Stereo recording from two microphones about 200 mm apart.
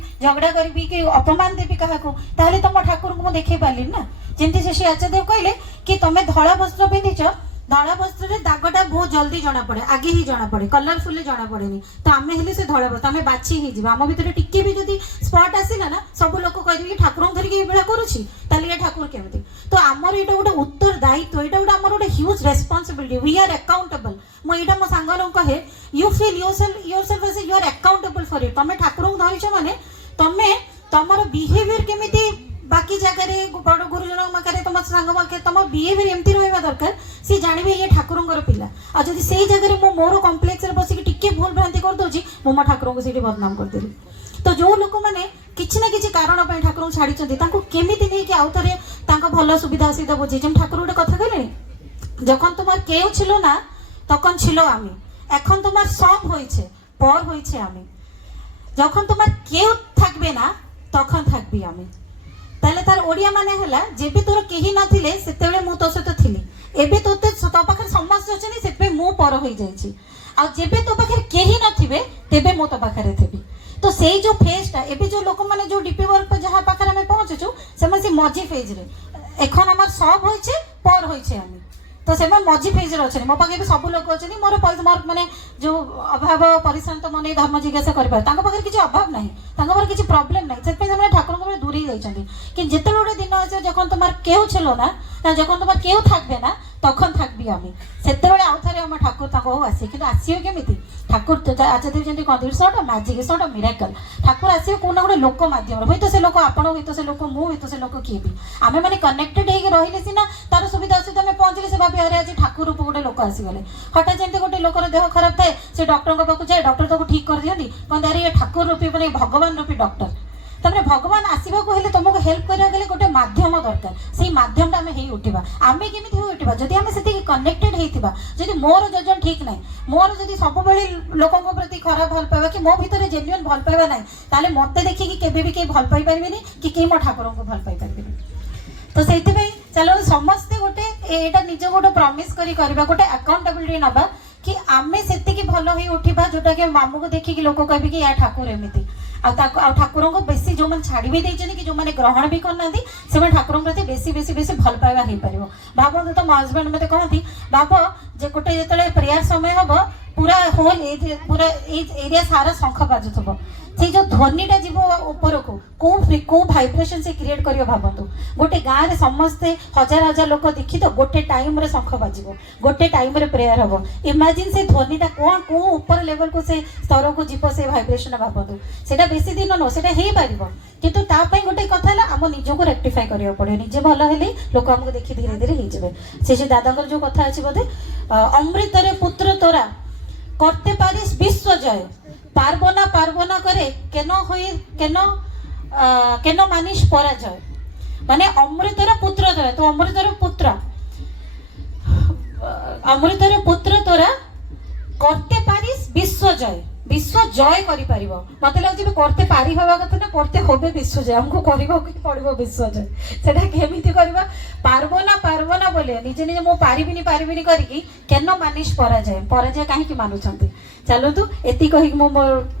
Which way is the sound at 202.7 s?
30° left (ahead or behind).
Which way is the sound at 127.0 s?
30° left (ahead or behind).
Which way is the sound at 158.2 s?
35° left (ahead or behind).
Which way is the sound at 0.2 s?
35° left (ahead or behind).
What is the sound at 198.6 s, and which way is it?
A woman's voice, 35° left (ahead or behind).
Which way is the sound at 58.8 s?
30° left (ahead or behind).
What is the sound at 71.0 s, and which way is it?
A woman's voice, 30° left (ahead or behind).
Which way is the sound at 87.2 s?
30° left (ahead or behind).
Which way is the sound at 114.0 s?
30° left (ahead or behind).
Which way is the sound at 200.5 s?
40° left (ahead or behind).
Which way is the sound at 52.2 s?
30° left (ahead or behind).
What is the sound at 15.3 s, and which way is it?
A woman's voice, 25° left (ahead or behind).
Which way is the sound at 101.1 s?
30° left (ahead or behind).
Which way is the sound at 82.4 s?
35° left (ahead or behind).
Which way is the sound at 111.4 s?
30° left (ahead or behind).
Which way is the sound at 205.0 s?
35° left (ahead or behind).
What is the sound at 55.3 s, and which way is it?
A woman's voice, 30° left (ahead or behind).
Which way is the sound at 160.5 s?
30° left (ahead or behind).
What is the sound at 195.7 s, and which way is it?
A woman's voice, 35° left (ahead or behind).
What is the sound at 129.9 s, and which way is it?
A man's voice, 35° left (ahead or behind).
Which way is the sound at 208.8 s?
45° left (ahead or behind).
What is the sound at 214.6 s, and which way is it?
A woman's voice, 40° left (ahead or behind).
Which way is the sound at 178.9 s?
35° left (ahead or behind).